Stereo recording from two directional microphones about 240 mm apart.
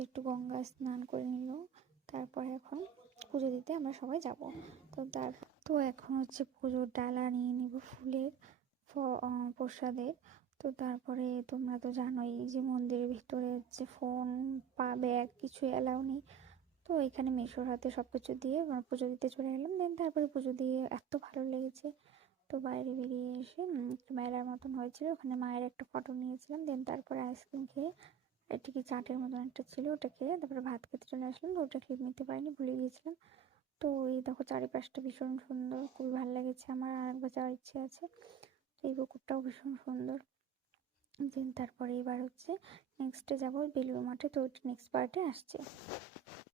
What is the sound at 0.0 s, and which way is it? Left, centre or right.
Speech, right.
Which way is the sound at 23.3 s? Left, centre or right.
Right.